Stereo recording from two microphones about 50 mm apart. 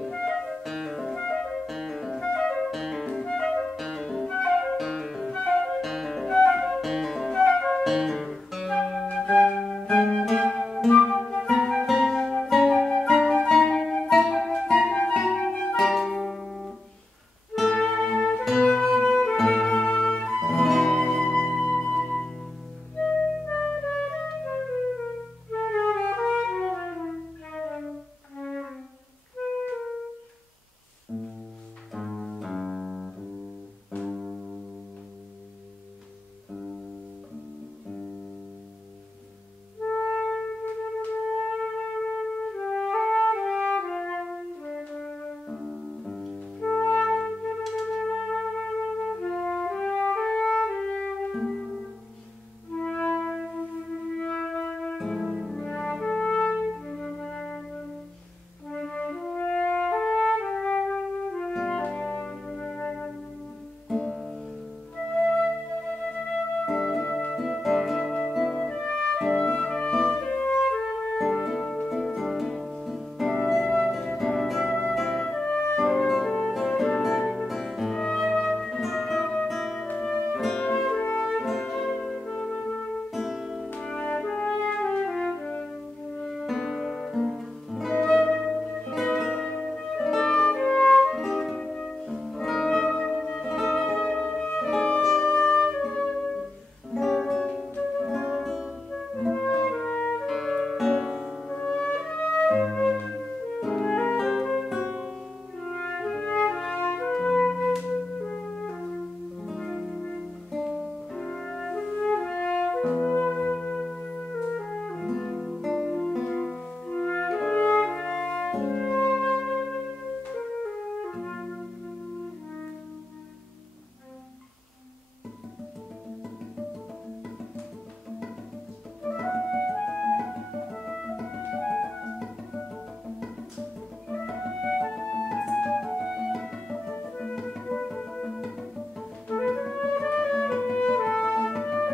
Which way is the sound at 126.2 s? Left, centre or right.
Centre.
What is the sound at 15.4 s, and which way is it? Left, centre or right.
Music, centre.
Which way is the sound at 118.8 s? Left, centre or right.
Centre.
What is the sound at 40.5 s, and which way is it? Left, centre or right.
Music, left.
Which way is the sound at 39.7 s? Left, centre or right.
Left.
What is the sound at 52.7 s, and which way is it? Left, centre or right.
Clarinet, centre.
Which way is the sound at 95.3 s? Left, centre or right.
Centre.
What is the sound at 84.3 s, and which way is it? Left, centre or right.
Music, centre.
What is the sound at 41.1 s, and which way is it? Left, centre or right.
Music, centre.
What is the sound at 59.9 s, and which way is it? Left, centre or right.
Music, centre.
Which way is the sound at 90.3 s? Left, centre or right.
Left.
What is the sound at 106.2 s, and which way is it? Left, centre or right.
Music, centre.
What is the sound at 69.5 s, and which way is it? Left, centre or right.
Music, centre.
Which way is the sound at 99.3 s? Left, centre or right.
Centre.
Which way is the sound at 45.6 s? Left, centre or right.
Centre.